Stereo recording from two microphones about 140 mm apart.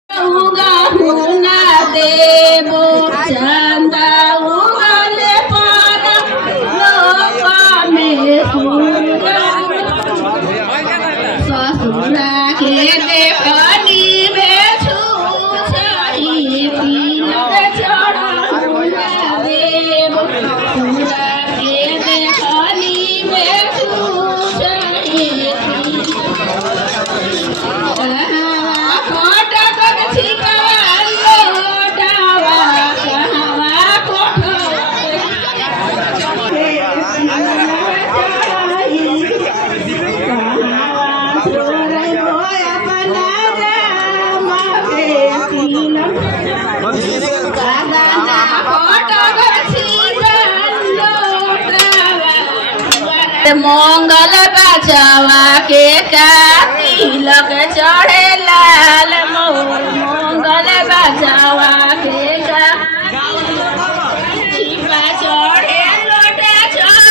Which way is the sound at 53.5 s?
25° right (ahead or behind).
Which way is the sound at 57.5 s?
10° right (ahead or behind).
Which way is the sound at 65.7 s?
60° left (ahead or behind).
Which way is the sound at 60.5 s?
20° right (ahead or behind).